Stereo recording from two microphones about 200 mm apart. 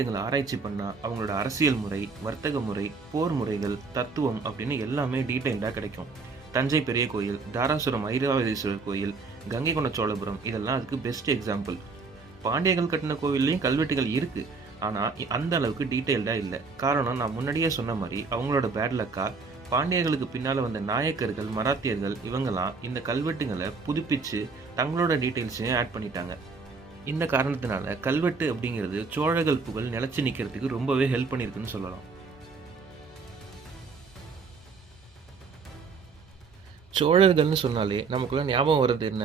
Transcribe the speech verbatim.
ஆராய்ச்சி பண்ணா அவங்களோட அரசியல் முறை, வர்த்தக முறை, போர் முறைகள், தத்துவம் அப்படின்னு எல்லாமே டீடைல்டா கிடைக்கும். தஞ்சை பெரிய கோயில், தாராசுரம் ஐராவதீஸ்வரர் கோயில், கங்கை கொண்ட சோழபுரம் இதெல்லாம் அதுக்கு பெஸ்ட் எக்ஸாம்பிள். பாண்டியர்கள் கட்டின கோவில்லையும் கல்வெட்டுகள் இருக்கு, ஆனா அந்த அளவுக்கு டீடைல்டா இல்லை. காரணம் நான் முன்னாடியே சொன்ன மாதிரி அவங்களோட பேட் லக்கா பாண்டியர்களுக்கு பின்னால வந்த நாயக்கர்கள், மராத்தியர்கள் இவங்கெல்லாம் இந்த கல்வெட்டுங்களை புதுப்பிச்சு தங்களோட டீடைல்ஸையும் ஆட் பண்ணிட்டாங்க. இந்த காரணத்தினால கல்வெட்டு அப்படிங்கிறது சோழர்கள் புகழ் நிலைச்சு நிற்கிறதுக்கு ரொம்பவே ஹெல்ப் பண்ணியிருக்குன்னு சொல்லலாம். சோழர்கள்னு சொன்னாலே நமக்குள்ள ஞாபகம் வர்றது என்ன?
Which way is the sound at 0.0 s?
15° right (ahead or behind).